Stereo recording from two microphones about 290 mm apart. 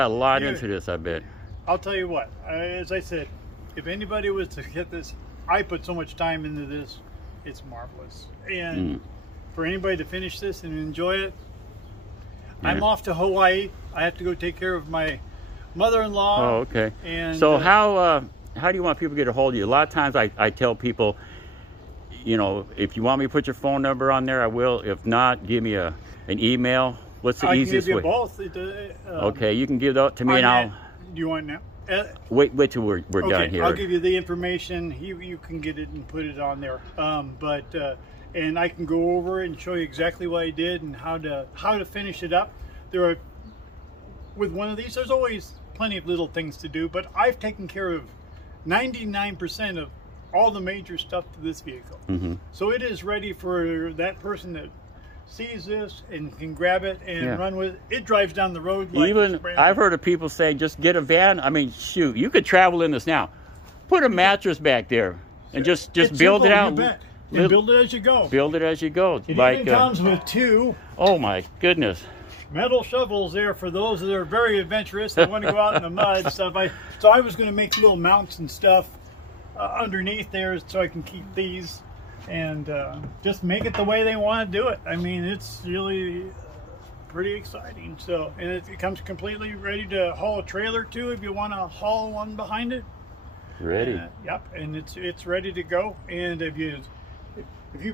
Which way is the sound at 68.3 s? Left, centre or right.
Centre.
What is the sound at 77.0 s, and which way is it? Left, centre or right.
Speech, left.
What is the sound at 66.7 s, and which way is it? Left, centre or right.
A man's voice, left.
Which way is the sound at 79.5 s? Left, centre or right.
Centre.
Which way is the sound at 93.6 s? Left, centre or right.
Centre.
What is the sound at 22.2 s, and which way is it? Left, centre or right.
Speech, centre.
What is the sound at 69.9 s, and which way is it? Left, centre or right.
Speech, left.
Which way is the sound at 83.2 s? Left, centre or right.
Centre.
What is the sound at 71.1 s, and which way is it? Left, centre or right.
Speech, centre.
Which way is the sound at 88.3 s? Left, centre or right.
Centre.